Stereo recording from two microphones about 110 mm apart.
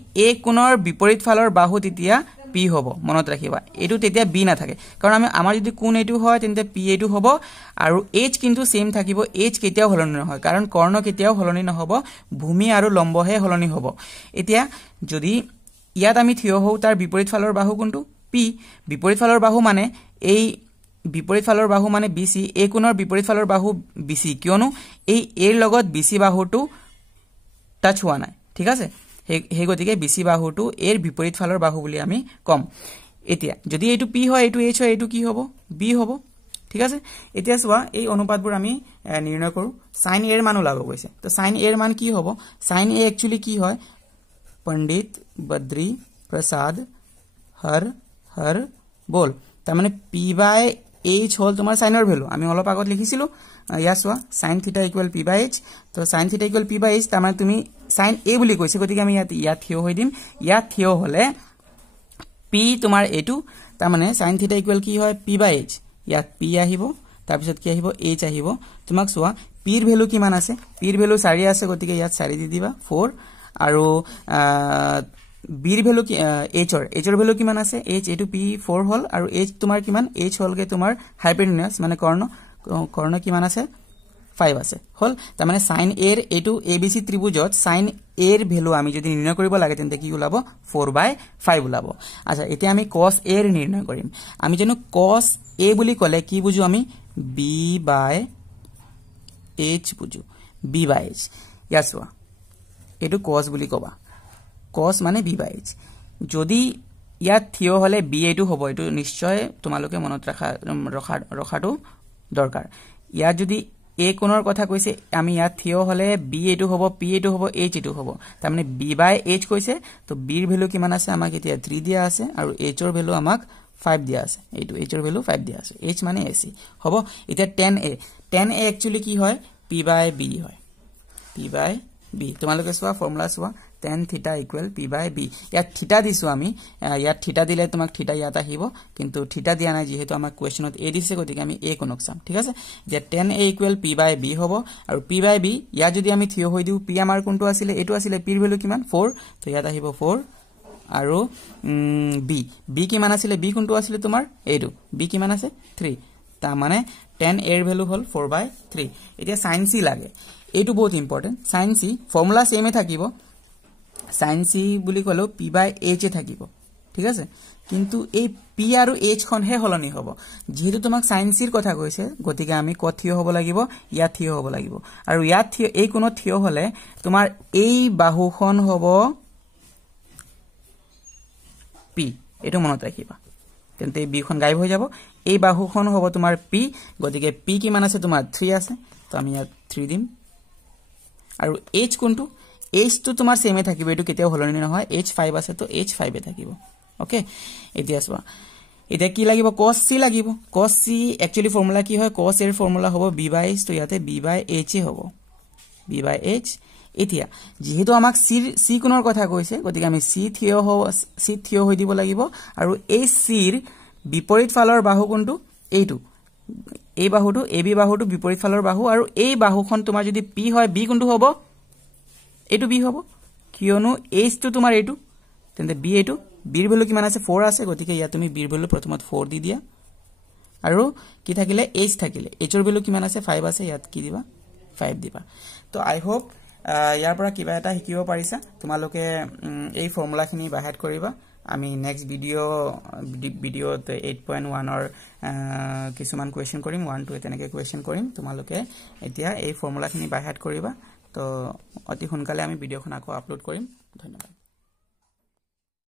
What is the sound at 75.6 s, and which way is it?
A woman's voice, 25° left (ahead or behind).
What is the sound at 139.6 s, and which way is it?
Speech, 35° left (ahead or behind).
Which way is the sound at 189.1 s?
50° left (ahead or behind).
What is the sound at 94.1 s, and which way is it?
Speech, 40° left (ahead or behind).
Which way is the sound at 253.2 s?
40° left (ahead or behind).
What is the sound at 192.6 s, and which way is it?
Speech, 35° left (ahead or behind).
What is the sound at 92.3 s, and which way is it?
A woman's voice, 35° left (ahead or behind).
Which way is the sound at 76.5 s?
25° left (ahead or behind).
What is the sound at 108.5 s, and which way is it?
Speech, centre (ahead or behind).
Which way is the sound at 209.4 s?
35° left (ahead or behind).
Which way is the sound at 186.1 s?
20° left (ahead or behind).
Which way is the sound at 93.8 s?
25° left (ahead or behind).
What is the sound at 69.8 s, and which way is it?
A woman's voice, 35° left (ahead or behind).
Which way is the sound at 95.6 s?
35° left (ahead or behind).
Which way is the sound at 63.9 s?
40° left (ahead or behind).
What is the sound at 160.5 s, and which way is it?
Speech, 45° left (ahead or behind).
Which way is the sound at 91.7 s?
45° left (ahead or behind).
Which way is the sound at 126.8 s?
50° left (ahead or behind).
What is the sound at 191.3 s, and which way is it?
Speech, 55° left (ahead or behind).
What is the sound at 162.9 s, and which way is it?
Speech, 45° left (ahead or behind).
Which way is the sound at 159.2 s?
25° left (ahead or behind).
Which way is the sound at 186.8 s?
40° left (ahead or behind).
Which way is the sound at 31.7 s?
15° right (ahead or behind).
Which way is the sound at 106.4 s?
15° left (ahead or behind).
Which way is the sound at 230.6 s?
40° left (ahead or behind).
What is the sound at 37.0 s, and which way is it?
A woman's voice, 20° left (ahead or behind).